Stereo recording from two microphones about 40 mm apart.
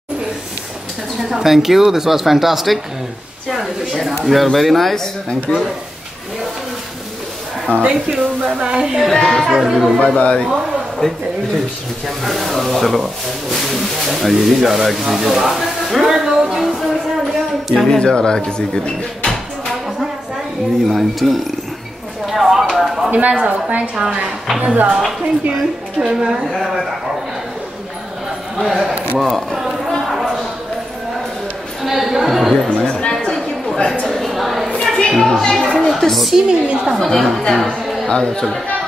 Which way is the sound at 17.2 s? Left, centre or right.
Centre.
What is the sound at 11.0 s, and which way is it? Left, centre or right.
Speech, centre.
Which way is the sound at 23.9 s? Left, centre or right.
Centre.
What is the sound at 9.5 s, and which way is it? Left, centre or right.
Speech, centre.